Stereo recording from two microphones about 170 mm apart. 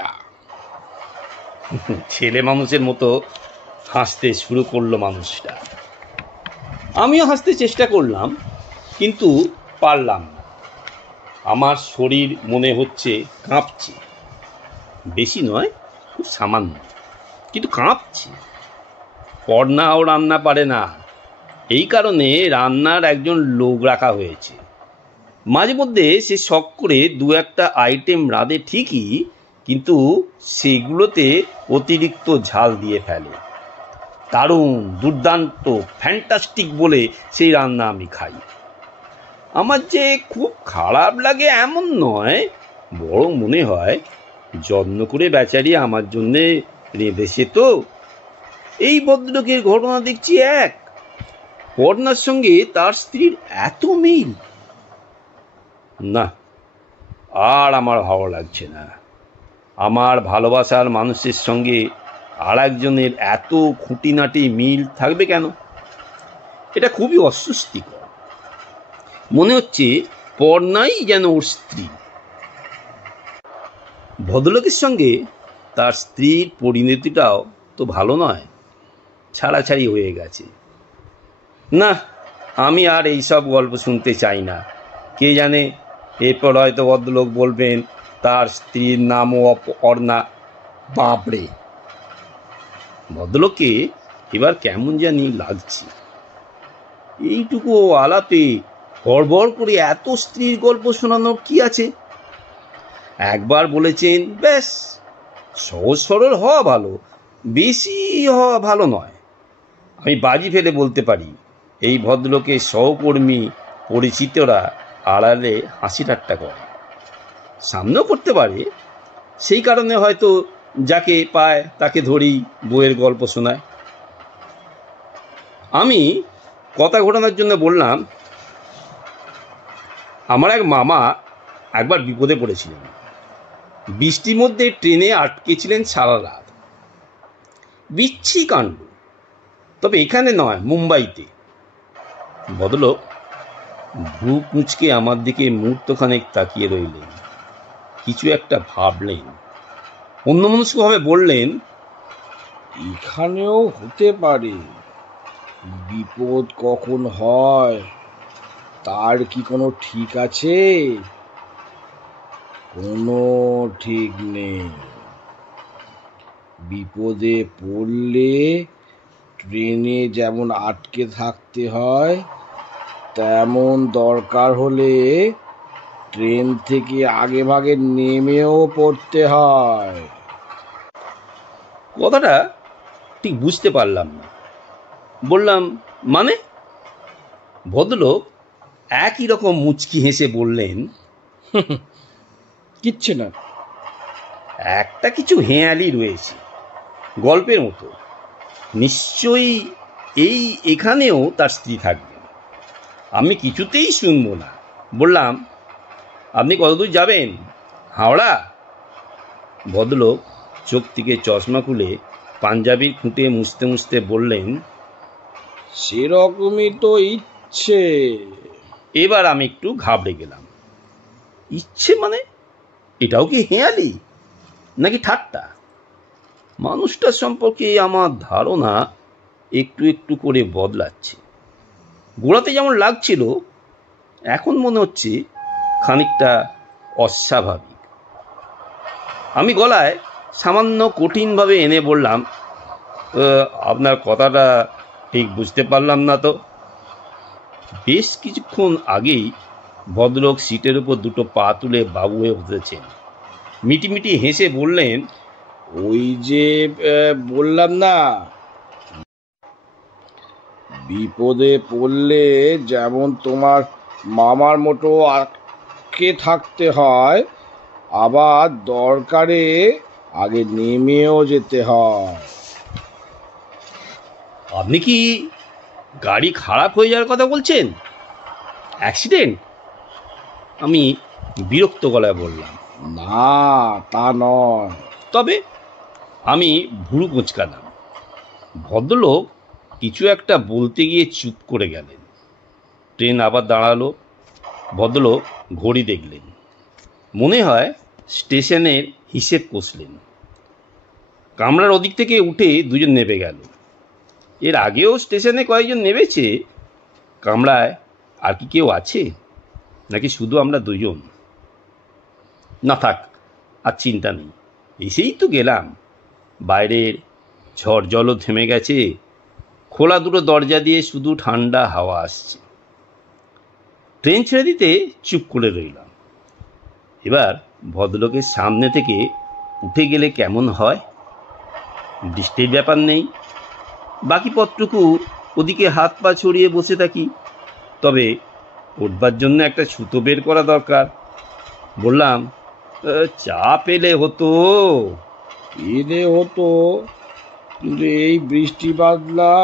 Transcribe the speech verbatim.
ছেলে মানুষের মতো হাসতে শুরু করলো মানুষটা। আমিও হাসতে চেষ্টা করলাম, কিন্তু পারলাম না। আমার শরীর মনে হচ্ছে কাঁপছে। বেশি নয়, খুব সামান্য, কিন্তু কাঁপছে। পর্ণাও রান্না পারে না, এই কারণে রান্নার একজন লোক রাখা হয়েছে। মাঝে মধ্যে সে শখ করে দু একটা আইটেম রাঁধে ঠিকই, কিন্তু সেগুলোতে অতিরিক্ত ঝাল দিয়ে ফেলে। দারুণ, দুর্দান্ত, ফ্যান্টাস্টিক বলে সেই রান্না আমি খাই। আমার যে খুব খারাপ লাগে এমন নয়, বরং মনে হয় যত্ন করে বেচারি আমার জন্যে রেঁধেছে। তো এই ভদ্রলোকের ঘটনা দেখছি এক, পর্ণার সঙ্গে তার স্ত্রীর এত মিল। না, আর আমার ভালো লাগছে না। আমার ভালোবাসার মানুষের সঙ্গে আর একজনের এত খুঁটিনাটি মিল থাকবে কেন? এটা খুবই অস্বস্তিকর। মনে হচ্ছে পর্ণাই যেন ওর স্ত্রী। ভদ্রলোকের সঙ্গে তার স্ত্রীর পরিণতিটাও তো ভালো নয়, ছাড়াছাড়ি হয়ে গেছে। না, আমি আর এইসব গল্প শুনতে চাই না। কে জানে, এরপর হয়তো ভদ্রলোক বলবেন তার স্ত্রীর নামও অপর্ণা। বাপরে, ভদ্রলোককে এবার কেমন জানি লাগছে। এইটুকু আলাপে গড়বড় করে এত স্ত্রীর গল্প শোনানোর কি আছে? একবার বলেছেন, ব্যাস। সহজ সরল হওয়া ভালো, বেশি হওয়া ভালো নয়। আমি বাজি ফেলে বলতে পারি, এই ভদ্রলোকের সহকর্মী পরিচিতরা আড়ালে হাসি ঠাট্টা করে, সামনেও করতে পারে। সেই কারণে হয়তো যাকে পায় তাকে ধরেই বইয়ের গল্প শোনায়। আমি কথা ঘটানোর জন্য বললাম, আমার এক মামা একবার বিপদে পড়েছিলেন। বৃষ্টির মধ্যে ট্রেনে আটকেছিলেন সারা রাত। বিচ্ছি কাণ্ড। তবে এখানে নয়, মুম্বাইতে। ভদ্রলোক ভ্রু কুঁচকে আমার দিকে মুহূর্তখানেক তাকিয়ে রইলেন, কিছু একটা ভাবলেন, অন্যমনস্কভাবে বললেন, এখানেও হতে পারে। বিপদ কখন হয় তার কি কোনো ঠিক আছে? কোনো ঠিক নেই। বিপদে পড়লে ট্রেনে যেমন আটকে থাকতে হয়, তেমন দরকার হলে ট্রেন থেকে আগে ভাগে নেমেও পড়তে হয়। কথাটা ঠিক বুঝতে পারলাম না। বললাম, মানে? ভদ্রলোক একই রকম মুচকি হেসে বললেন, কিচ্ছু না, একটা কিছু হেঁয়ালি রয়েছে গল্পের মতো। নিশ্চয়ই এই এখানেও তার স্ত্রী থাকবে। আমি কিছুতেই শুনবো না। বললাম, আপনি কতদূর যাবেন? হাওড়া? ভদ্রলোক চোখ থেকে চশমা খুলে পাঞ্জাবির খুঁটে মুছতে মুছতে বললেন, সেরকমই তো ইচ্ছে। এবার আমি একটু ঘাবড়ে গেলাম। ইচ্ছে মানে? এটাও কি হেঁয়ালি নাকি ঠাট্টা? মানুষটার সম্পর্কে আমার ধারণা একটু একটু করে বদলাচ্ছে। গোড়াতে যেমন লাগছিল, এখন মনে হচ্ছে খানিকটা অস্বাভাবিক। আমি গলায় সামান্য কঠিনভাবে এনে বললাম, আপনার কথাটা ঠিক বুঝতে পারলাম না তো। বেশ কিছুক্ষণ আগেই ভদ্রলোক সিটের উপর দুটো পা তুলে বাবু হয়ে বসেছেন। মিটিমিটি হেসে বললেন, ওই যে বললাম না, বিপদে পড়লে যেমন তোমার মামার মতো আটকে থাকতে হয়, আবার দরকারে আগে নেমেও যেতে হয়। আপনি কি গাড়ি খারাপ হয়ে যাওয়ার কথা বলছেন? অ্যাক্সিডেন্ট? আমি বিরক্ত গলায় বললাম, না তা নয়। তবে? আমি ভুরু কুঁচকালাম। ভদ্রলোক কিছু একটা বলতে গিয়ে চুপ করে গেলেন। ট্রেন আবার দাঁড়ালো। ভদ্রলোক ঘড়ি দেখলেন। মনে হয় স্টেশনের হিসেব কষলেন। কামরার ওদিক থেকে উঠে দুজন নেমে গেল। এর আগেও স্টেশনে কয়েকজন নেমেছে। কামরায় আর কি কেউ আছে নাকি শুধু আমরা দুজন? না থাক, আর চিন্তা নেই। এসেই তো গেলাম। বাইরের ঝড় জলও থেমে গেছে। খোলা দুটো দরজা দিয়ে শুধু ঠান্ডা হাওয়া আসছে। ট্রেন ছেড়ে দিতে চুপ করে রইলাম। এবার ভদ্রলোকের সামনে থেকে উঠে গেলে কেমন হয়? বৃষ্টির ব্যাপার নেই। বাকি পথটুকু ওদিকে হাত পা ছড়িয়ে বসে থাকি। তবে উঠবার জন্য একটা ছুতো বের করা দরকার। বললাম, চা পেলে হতো। পেলে হতো, কিন্তু এই বৃষ্টি বাদলা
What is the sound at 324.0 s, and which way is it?
A man's voice, 15° right (ahead or behind).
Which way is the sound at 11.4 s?
10° right (ahead or behind).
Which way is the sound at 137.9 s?
20° right (ahead or behind).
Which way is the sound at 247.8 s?
10° right (ahead or behind).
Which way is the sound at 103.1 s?
20° right (ahead or behind).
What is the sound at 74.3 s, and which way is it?
Speech, 15° right (ahead or behind).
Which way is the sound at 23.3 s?
10° right (ahead or behind).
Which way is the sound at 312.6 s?
10° right (ahead or behind).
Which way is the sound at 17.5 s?
10° right (ahead or behind).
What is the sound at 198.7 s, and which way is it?
Speech, 15° right (ahead or behind).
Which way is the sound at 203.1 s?
20° right (ahead or behind).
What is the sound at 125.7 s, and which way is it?
A man's voice, 20° right (ahead or behind).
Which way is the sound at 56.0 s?
15° right (ahead or behind).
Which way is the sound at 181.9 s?
10° right (ahead or behind).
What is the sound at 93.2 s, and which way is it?
Speech, 15° right (ahead or behind).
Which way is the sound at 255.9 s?
35° right (ahead or behind).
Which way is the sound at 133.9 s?
20° right (ahead or behind).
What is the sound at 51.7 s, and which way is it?
A man's voice, 15° right (ahead or behind).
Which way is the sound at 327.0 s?
15° right (ahead or behind).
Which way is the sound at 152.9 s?
35° right (ahead or behind).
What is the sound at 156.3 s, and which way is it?
Speech, 30° right (ahead or behind).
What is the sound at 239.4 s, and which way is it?
A man's voice, 10° right (ahead or behind).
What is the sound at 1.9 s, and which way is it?
Speech, 10° right (ahead or behind).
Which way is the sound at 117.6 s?
20° right (ahead or behind).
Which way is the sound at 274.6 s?
10° right (ahead or behind).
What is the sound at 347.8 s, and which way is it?
Speech, 35° right (ahead or behind).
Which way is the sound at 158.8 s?
35° right (ahead or behind).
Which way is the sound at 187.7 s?
10° right (ahead or behind).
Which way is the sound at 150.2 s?
20° right (ahead or behind).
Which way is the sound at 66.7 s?
15° right (ahead or behind).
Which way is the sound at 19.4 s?
5° right (ahead or behind).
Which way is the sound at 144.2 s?
20° right (ahead or behind).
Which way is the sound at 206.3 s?
15° right (ahead or behind).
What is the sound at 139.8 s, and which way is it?
Speech, 20° right (ahead or behind).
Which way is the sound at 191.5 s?
35° right (ahead or behind).